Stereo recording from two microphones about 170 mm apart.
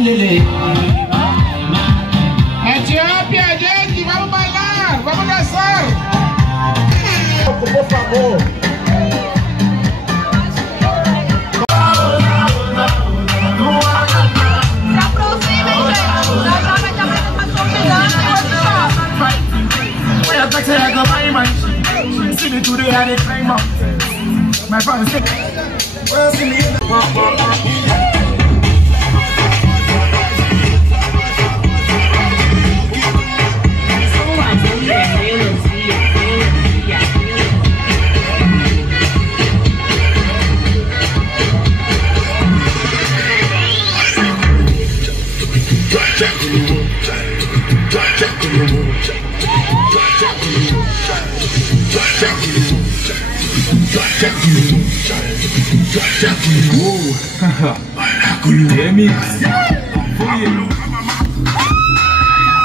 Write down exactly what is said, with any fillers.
Etiópia, gente, vamos bailar, vamos dançar. Por favor. My friend said, well, see me. Remix.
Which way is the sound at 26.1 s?
60° left (ahead or behind).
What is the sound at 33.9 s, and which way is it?
Music, 10° left (ahead or behind).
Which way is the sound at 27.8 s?
15° left (ahead or behind).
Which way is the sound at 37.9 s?
10° left (ahead or behind).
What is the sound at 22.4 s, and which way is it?
Speech, 10° left (ahead or behind).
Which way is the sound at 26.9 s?
35° left (ahead or behind).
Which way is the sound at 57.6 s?
10° left (ahead or behind).